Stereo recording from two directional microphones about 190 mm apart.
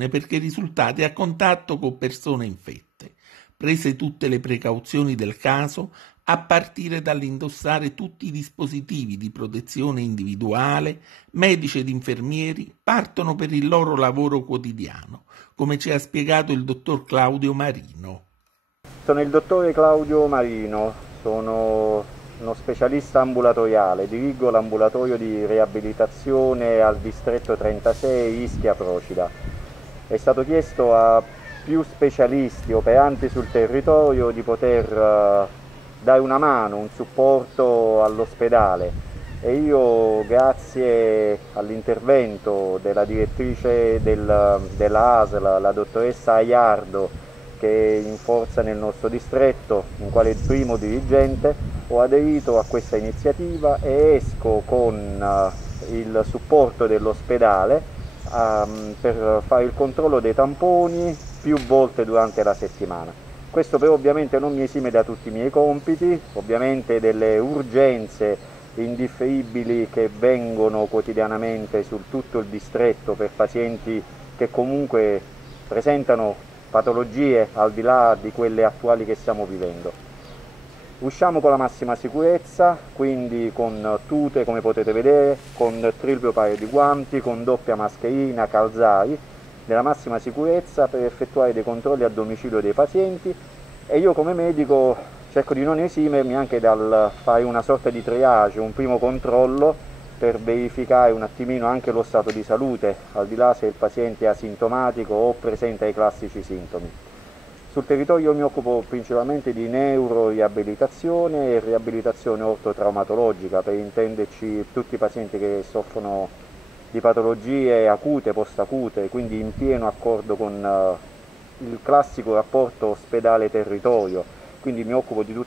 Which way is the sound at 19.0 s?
Centre (ahead or behind).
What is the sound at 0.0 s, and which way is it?
Speech, 45° right (ahead or behind).